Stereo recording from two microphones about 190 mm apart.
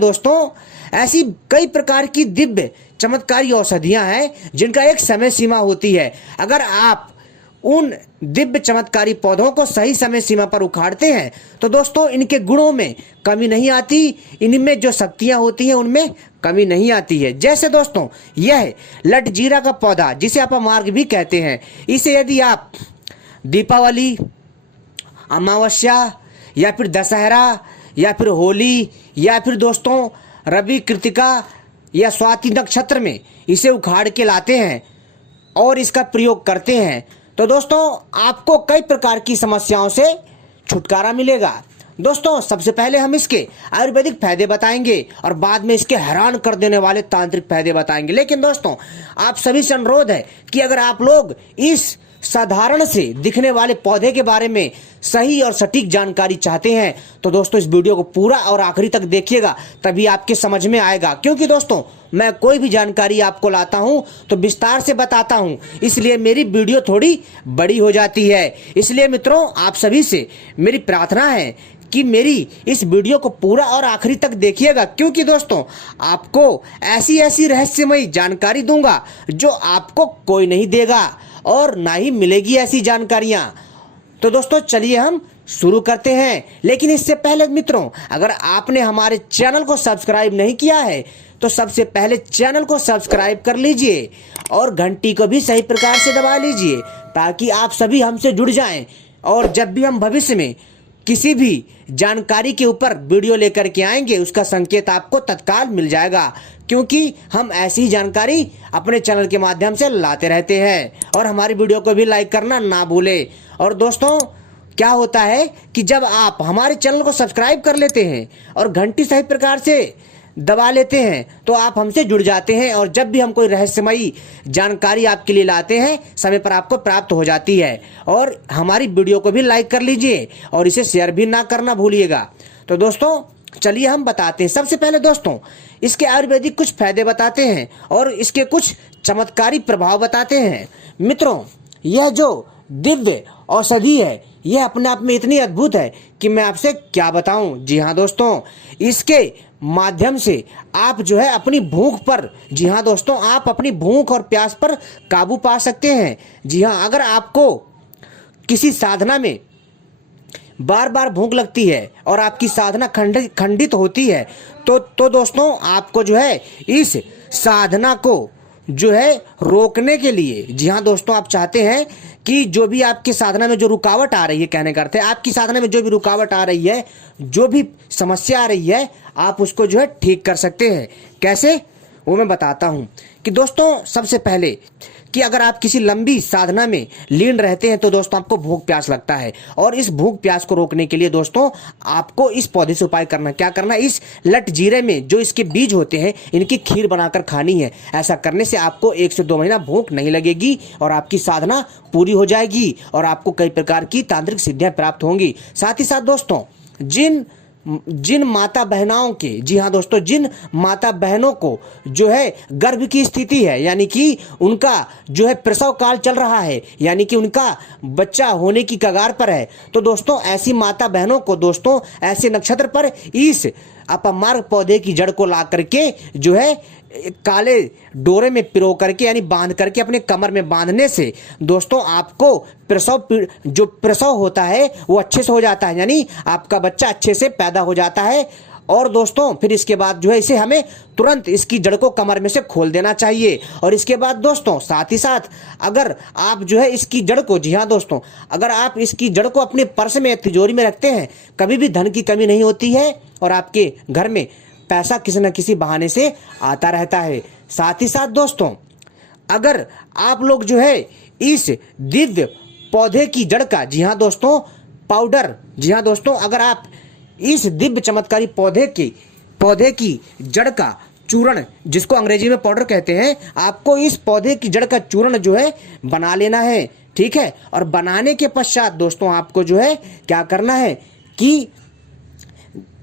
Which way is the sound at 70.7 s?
50° left (ahead or behind).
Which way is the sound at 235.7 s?
40° left (ahead or behind).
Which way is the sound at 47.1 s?
45° left (ahead or behind).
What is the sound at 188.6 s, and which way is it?
Speech, 45° left (ahead or behind).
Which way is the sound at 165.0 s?
40° left (ahead or behind).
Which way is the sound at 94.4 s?
40° left (ahead or behind).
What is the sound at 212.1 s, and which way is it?
Speech, 40° left (ahead or behind).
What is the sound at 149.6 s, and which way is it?
Speech, 35° left (ahead or behind).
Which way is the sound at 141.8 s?
25° left (ahead or behind).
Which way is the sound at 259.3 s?
45° left (ahead or behind).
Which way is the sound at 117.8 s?
50° left (ahead or behind).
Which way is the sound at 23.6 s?
45° left (ahead or behind).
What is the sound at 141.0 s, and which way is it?
Speech, 35° left (ahead or behind).